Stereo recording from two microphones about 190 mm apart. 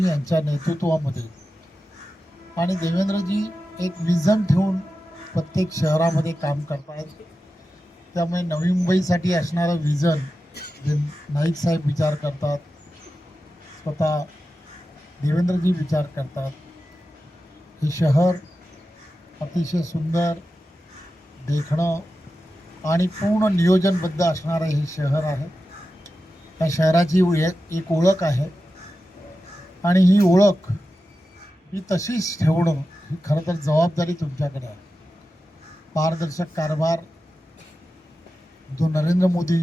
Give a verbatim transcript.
यांच्या नेतृत्वामध्ये आणि देवेंद्रजी एक विजन ठेवून प्रत्येक शहरामध्ये काम करतायत. त्यामुळे नवी मुंबईसाठी असणारं विजन जे नाईक साहेब विचार करतात, स्वतः देवेंद्रजी विचार करतात. हे शहर अतिशय सुंदर देखणं आणि पूर्ण नियोजनबद्ध असणारं हे शहर आहे. त्या शहराची एक ओळख आहे आणि ही ओळख ही तशीच ठेवणं ही खरं तर जबाबदारी तुमच्याकडे आहे. पारदर्शक कारभार जो नरेंद्र मोदी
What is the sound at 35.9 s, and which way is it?
Speech, 15° left (ahead or behind).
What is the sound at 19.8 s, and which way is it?
Speech, 15° left (ahead or behind).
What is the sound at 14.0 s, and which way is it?
A woman's voice, 15° left (ahead or behind).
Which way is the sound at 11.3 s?
20° left (ahead or behind).